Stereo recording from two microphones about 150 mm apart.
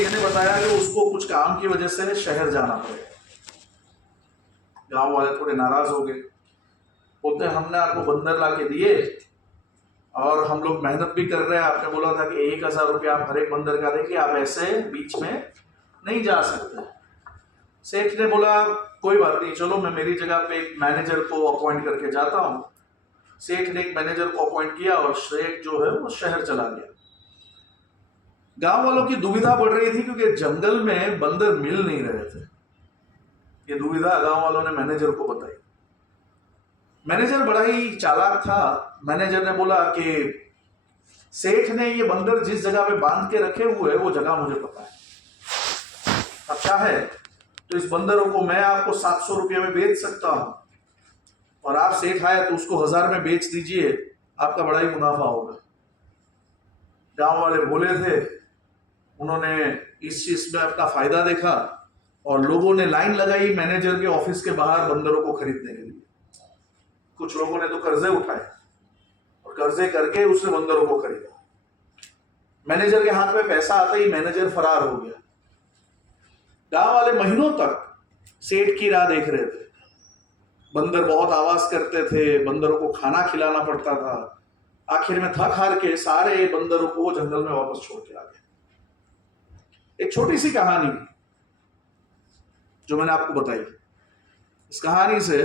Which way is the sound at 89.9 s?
35° right (ahead or behind).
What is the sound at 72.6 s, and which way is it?
A man's voice, 15° right (ahead or behind).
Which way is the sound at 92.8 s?
70° right (ahead or behind).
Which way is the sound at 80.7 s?
40° right (ahead or behind).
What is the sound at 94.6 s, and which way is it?
A man's voice, 90° right.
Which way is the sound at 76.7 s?
40° right (ahead or behind).